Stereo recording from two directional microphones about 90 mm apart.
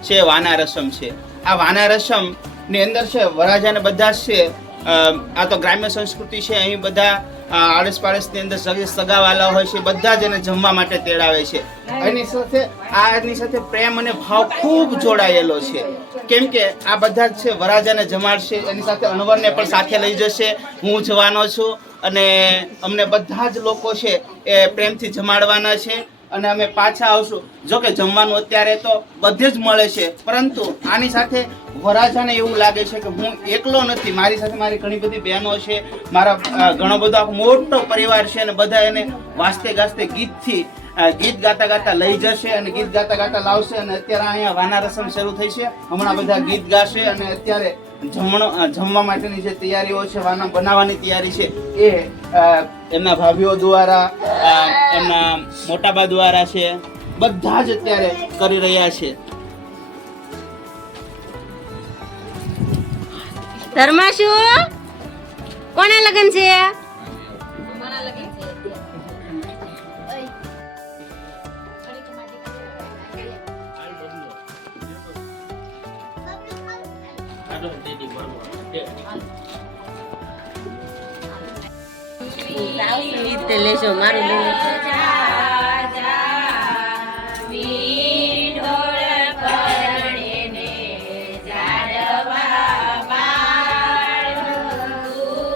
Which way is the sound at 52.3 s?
60° left (ahead or behind).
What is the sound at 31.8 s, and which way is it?
A man's voice, 10° left (ahead or behind).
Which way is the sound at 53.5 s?
45° left (ahead or behind).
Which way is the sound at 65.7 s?
5° right (ahead or behind).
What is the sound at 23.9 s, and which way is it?
A man's voice, 5° left (ahead or behind).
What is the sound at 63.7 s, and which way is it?
Speech, centre (ahead or behind).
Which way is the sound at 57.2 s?
80° left.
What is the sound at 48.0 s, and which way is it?
Speech, 25° left (ahead or behind).